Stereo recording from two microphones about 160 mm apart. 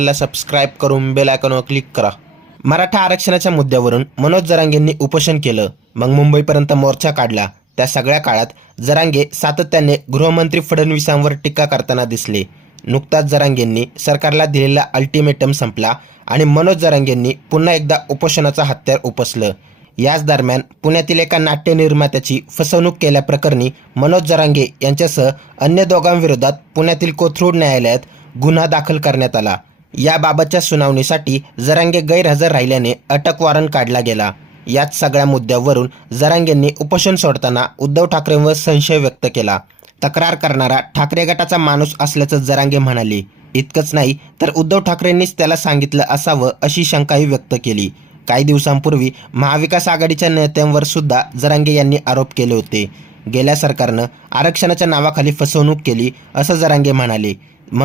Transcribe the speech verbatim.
ला सबस्क्राईब करून बेल आयकॉनवर क्लिक करा। मराठा आरक्षणाच्या मुद्द्यावरून मनोज जरांगेंनी उपोषण केलं, मग मुंबईपर्यंत मोर्चा काढला। त्या सगळ्या काळात जरांगे सातत्याने गृहमंत्री फडणवीसांवर टीका करताना दिसले। नुकताच जरांगेंनी सरकारला दिलेला अल्टिमेटम संपला आणि मनोज जरांगेंनी पुन्हा एकदा उपोषणाचा हत्यार उपसलं। याच दरम्यान पुण्यातील एका नाट्य निर्मात्याची फसवणूक केल्याप्रकरणी मनोज जरांगे यांच्यासह अन्य दोघांविरोधात पुण्यातील कोथरूड न्यायालयात गुन्हा दाखल करण्यात आला। याबाबतच्या सुनावणीसाठी जरांगे गैरहजर राहिल्याने अटक वॉरंट काढला गेला। याच सगळ्या मुद्द्यावरून जरांगेंनी उपोषण सोडताना उद्धव ठाकरेंवर संशय व्यक्त केला। तक्रार करणारा ठाकरे गटाचा माणूस असल्याचं जरांगे म्हणाले। इतकंच नाही तर उद्धव ठाकरेंनीच त्याला सांगितलं असावं अशी शंकाही व्यक्त केली। काही दिवसांपूर्वी महाविकास आघाडीच्या नेत्यांवर सुद्धा जरांगे यांनी आरोप केले होते। गेल्या सरकारनं आरक्षणाच्या नावाखाली फसवणूक केली असं जरांगे म्हणाले।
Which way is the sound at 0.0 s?
45° right (ahead or behind).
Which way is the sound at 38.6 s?
45° right (ahead or behind).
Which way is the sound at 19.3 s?
55° right (ahead or behind).